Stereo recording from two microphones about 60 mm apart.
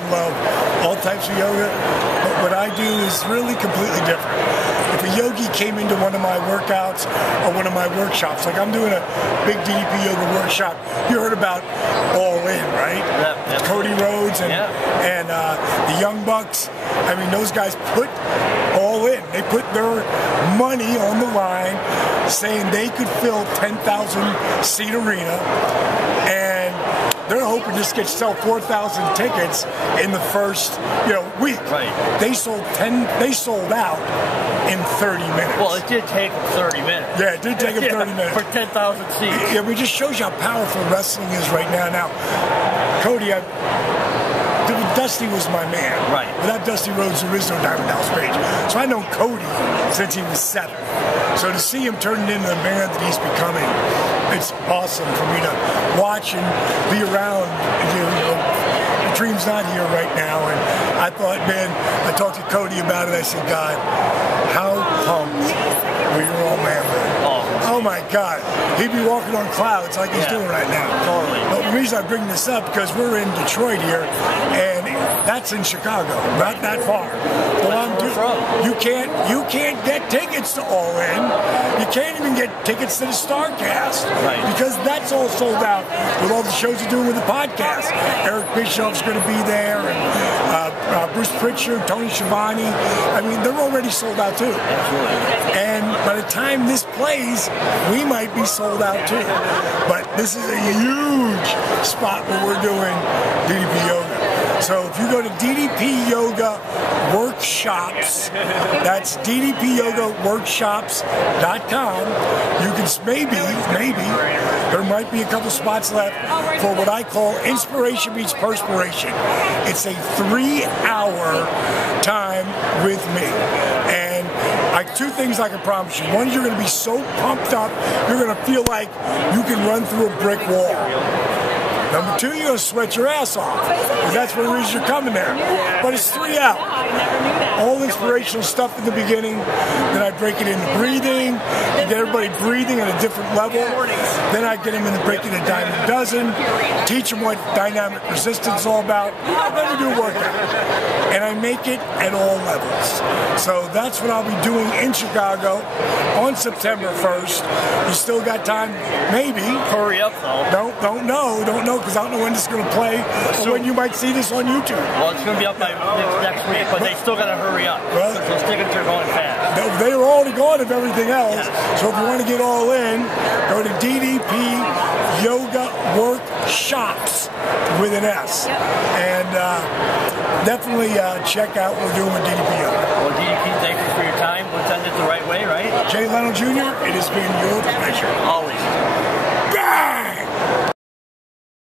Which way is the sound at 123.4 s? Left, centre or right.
Centre.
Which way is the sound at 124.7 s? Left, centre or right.
Centre.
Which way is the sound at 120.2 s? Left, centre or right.
Centre.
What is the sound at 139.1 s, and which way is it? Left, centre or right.
Speech, centre.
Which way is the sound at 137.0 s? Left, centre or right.
Right.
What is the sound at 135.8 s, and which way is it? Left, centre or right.
Speech, centre.